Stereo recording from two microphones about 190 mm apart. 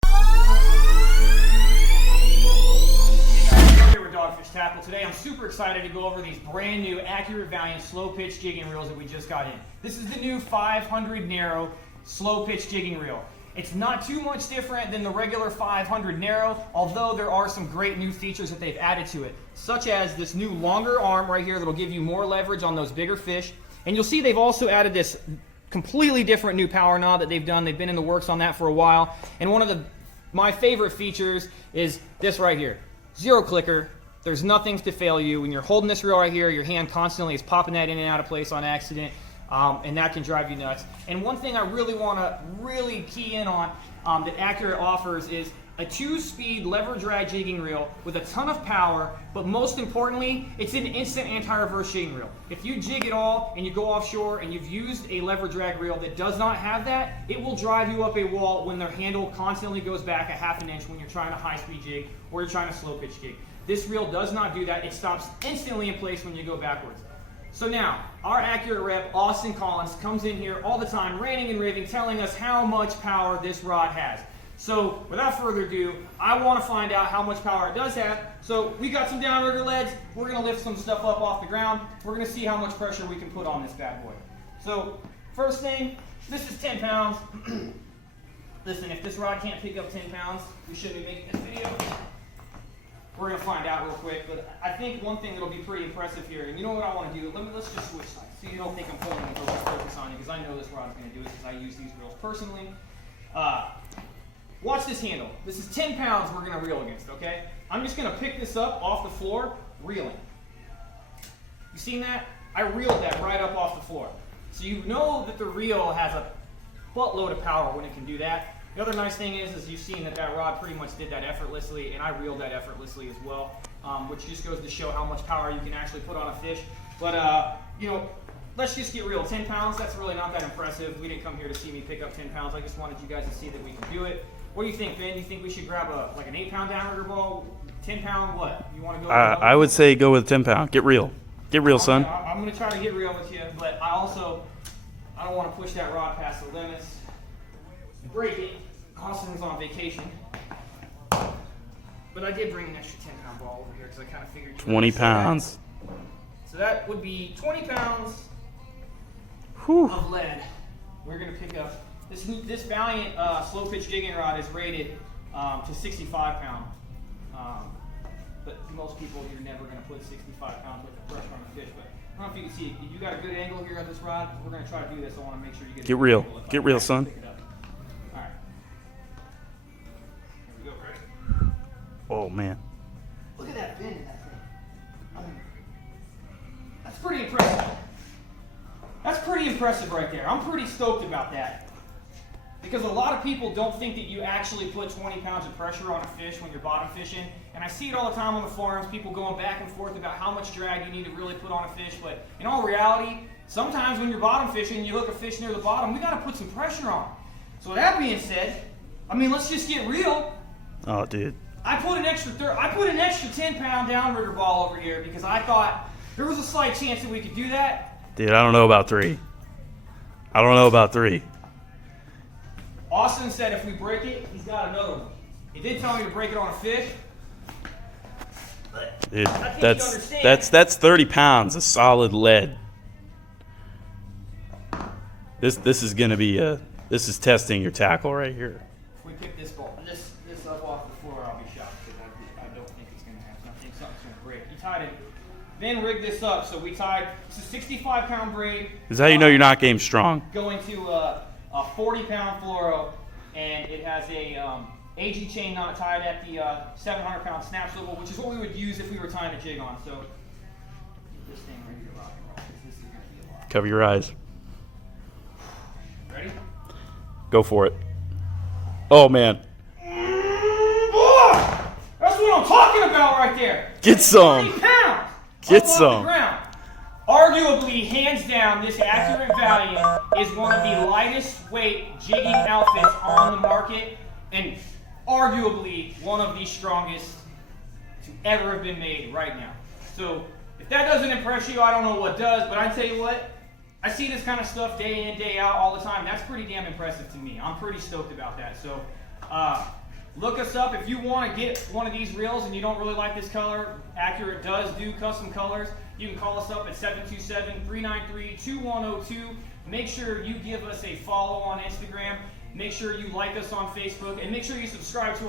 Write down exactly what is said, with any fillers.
Tackle. Today I'm super excited to go over these brand new Accurate Valiant slow pitch jigging reels that we just got in. This is the new five hundred narrow slow pitch jigging reel. It's not too much different than the regular five hundred narrow, although there are some great new features that they've added to it, such as this new longer arm right here that'll give you more leverage on those bigger fish. And you'll see they've also added this completely different new power knob that they've done. They've been in the works on that for a while. And one of the my favorite features is this right here. Zero clicker. There's nothing to fail you. When you're holding this reel right here, your hand constantly is popping that in and out of place on accident, um, and that can drive you nuts. And one thing I really want to really key in on um, that Accurate offers is a two-speed lever drag jigging reel with a ton of power, but most importantly, it's an instant anti-reverse jigging reel. If you jig at all and you go offshore and you've used a lever drag reel that does not have that, it will drive you up a wall when their handle constantly goes back a half an inch when you're trying to high-speed jig or you're trying to slow pitch jig. This reel does not do that. It stops instantly in place when you go backwards. So now, our Accurate rep, Austin Collins, comes in here all the time, ranting and raving, telling us how much power this rod has. So without further ado, I want to find out how much power it does have. So we got some downrigger leads. We're going to lift some stuff up off the ground. We're going to see how much pressure we can put on this bad boy. So first thing, this is ten pounds. Listen, if this rod can't pick up ten pounds, we shouldn't be making this video. We're going to find out real quick, but I think one thing that'll be pretty impressive here, and you know what I want to do? Let me, let's just switch sides so you don't think I'm pulling it, but let's focus on it, because I know this rod's going to do it because I use these reels personally. Uh, watch this handle. This is ten pounds we're going to reel against, okay? I'm just going to pick this up off the floor, reeling. You seen that? I reeled that right up off the floor. So you know that the reel has a buttload of power when it can do that. The other nice thing is, is you've seen that that rod pretty much did that effortlessly, and I reeled that effortlessly as well, um, which just goes to show how much power you can actually put on a fish. But, uh, you know, let's just get real. ten pounds, that's really not that impressive. We didn't come here to see me pick up ten pounds. I just wanted you guys to see that we can do it. What do you think, Ben? You think we should grab a like an eight pound downrigger ball? ten pound what? You want to go? Uh, I would say go with ten pound. Get real. Get real, son. I'm going to try to get real with you, but I also, I don't want to push that rod past the limits. Break it. Austin's on vacation, but I did bring an extra ten pound ball over here because I kind of figured twenty pounds. So that would be twenty pounds Whew. Of lead. We're gonna pick up this. This Valiant uh, slow pitch jigging rod is rated um, to sixty-five pound, um, but most people you're never gonna put sixty-five pounds worth of pressure on a fish. But I don't know if you can see, you got a good angle here on this rod. We're going to try to do this. I want to make sure you get Get real. Get real, son. All right. Here we go, ready? Oh, man. Look at that fin in that thing. I mean, that's pretty impressive. That's pretty impressive right there. I'm pretty stoked about that. Because a lot of people don't think that you actually put twenty pounds of pressure on a fish when you're bottom fishing. And I see it all the time on the farms, people going back and forth about how much drag you need to really put on a fish. But in all reality, sometimes when you're bottom fishing, you hook a fish near the bottom, we got to put some pressure on. So with that being said, I mean, let's just get real. Oh, dude. I put an extra thir- I put an extra ten pound downrigger ball over here because I thought there was a slight chance that we could do that. Dude, I don't know about three. I don't know about three. Austin said if we break it, he's got another one. He did tell me to break it on a fish. Dude, that's that's that's thirty pounds of solid lead. This this is gonna be a this is testing your tackle right here. If we pick this ball, this this up off the floor, I'll be shocked because I, I don't think it's gonna happen. I think something's gonna break. He tied it, then rigged this up. So we tied. It's a sixty-five pound braid. Is that how you know you're not game strong? Going to uh, a forty pound fluoro, and it has a um, A G chain knot tied at the uh, seven hundred pound snap swivel, which is what we would use if we were tying a jig on. So get this thing ready to rock and roll because this is going to be a lot. Cover your eyes. Ready? Go for it. Oh, man. Mm, that's what I'm talking about right there. Get some. thirty pounds. Get some. Arguably, hands down, this Accurate Valiant is one of the lightest weight jigging outfits on the market, and arguably one of the strongest to ever have been made right now. So if that doesn't impress you, I don't know what does, but I tell you what, I see this kind of stuff day in, day out all the time. That's pretty damn impressive to me. I'm pretty stoked about that. So uh, look us up. If you want to get one of these reels and you don't really like this color, Accurate does do custom colors. You can call us up at seven two seven, three nine three, two one zero two. Make sure you give us a follow on Instagram. Make sure you like us on Facebook. And make sure you subscribe to our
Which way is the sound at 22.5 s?
30° left (ahead or behind).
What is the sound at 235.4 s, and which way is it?
A man's voice, centre (ahead or behind).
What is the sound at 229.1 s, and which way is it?
A man's voice, centre (ahead or behind).